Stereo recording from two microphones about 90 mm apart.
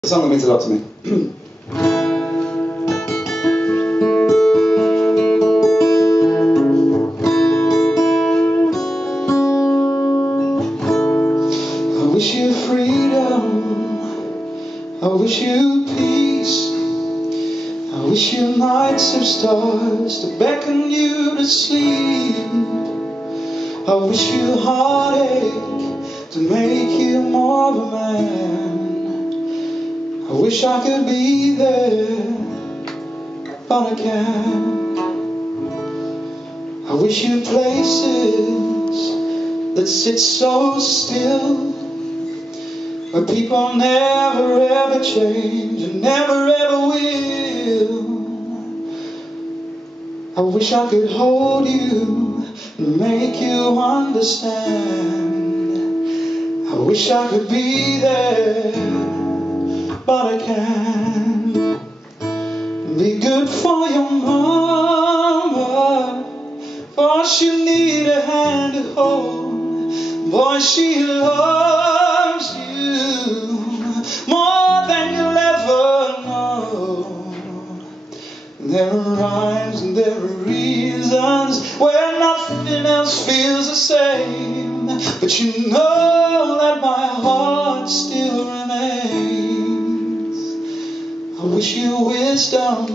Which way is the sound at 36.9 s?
5° right (ahead or behind).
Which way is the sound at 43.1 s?
Centre (ahead or behind).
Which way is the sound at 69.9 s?
5° right (ahead or behind).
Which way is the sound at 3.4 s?
10° left (ahead or behind).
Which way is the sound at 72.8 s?
Centre (ahead or behind).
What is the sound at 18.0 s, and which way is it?
Music, centre (ahead or behind).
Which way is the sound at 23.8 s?
5° right (ahead or behind).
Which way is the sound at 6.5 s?
5° left (ahead or behind).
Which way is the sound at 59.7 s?
5° right (ahead or behind).